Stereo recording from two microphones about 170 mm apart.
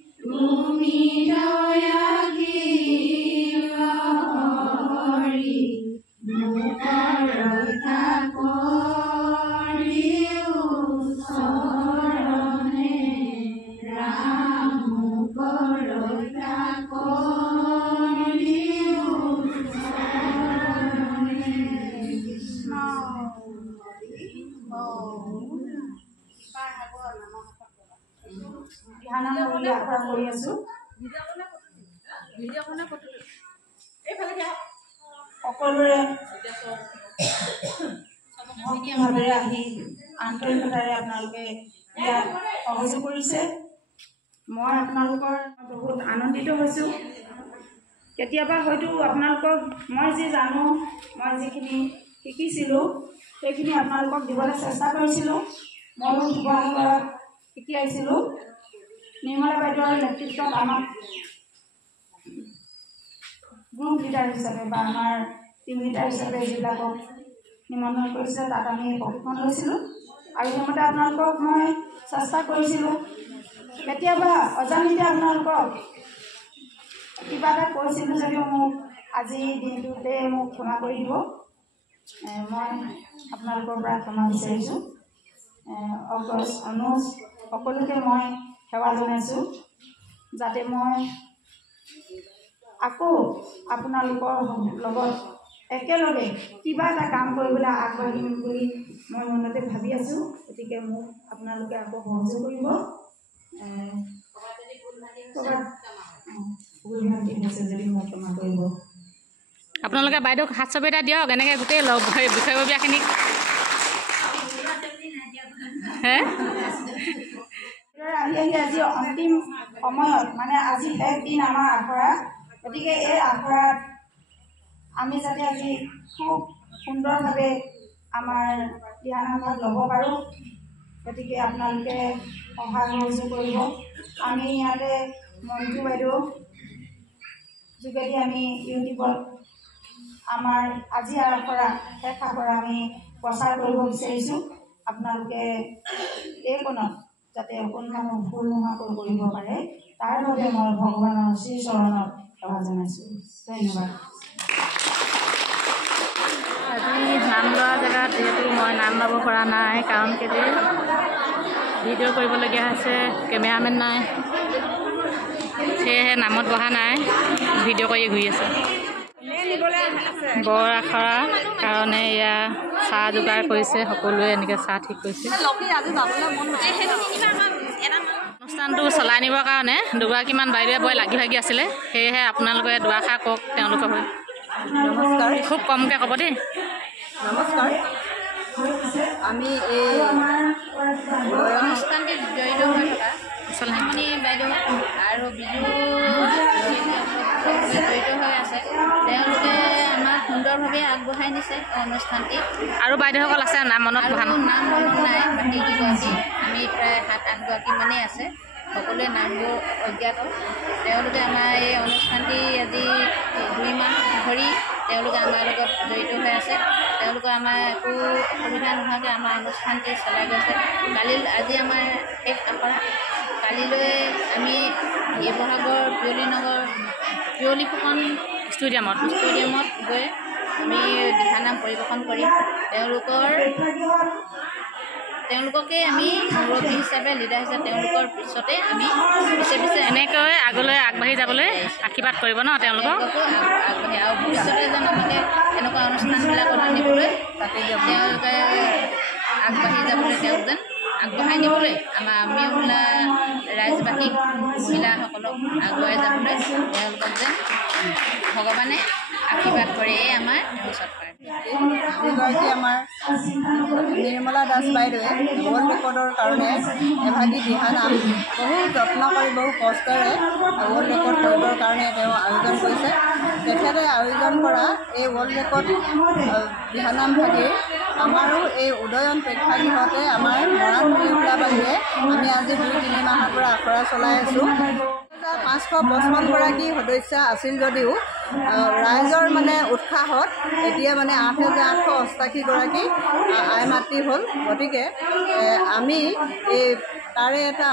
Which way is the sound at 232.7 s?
45° left (ahead or behind).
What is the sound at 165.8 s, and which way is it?
Speech, 5° left (ahead or behind).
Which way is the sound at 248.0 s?
55° left (ahead or behind).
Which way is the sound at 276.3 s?
30° left (ahead or behind).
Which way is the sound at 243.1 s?
50° left (ahead or behind).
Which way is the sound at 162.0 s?
5° left (ahead or behind).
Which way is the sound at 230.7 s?
45° left (ahead or behind).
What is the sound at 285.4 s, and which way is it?
A man's voice, 30° left (ahead or behind).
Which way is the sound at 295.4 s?
30° left (ahead or behind).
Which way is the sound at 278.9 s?
25° left (ahead or behind).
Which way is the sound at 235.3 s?
45° left (ahead or behind).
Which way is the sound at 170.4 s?
5° left (ahead or behind).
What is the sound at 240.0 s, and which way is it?
A woman's voice, centre (ahead or behind).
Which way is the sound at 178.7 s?
Centre (ahead or behind).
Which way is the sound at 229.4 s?
40° left (ahead or behind).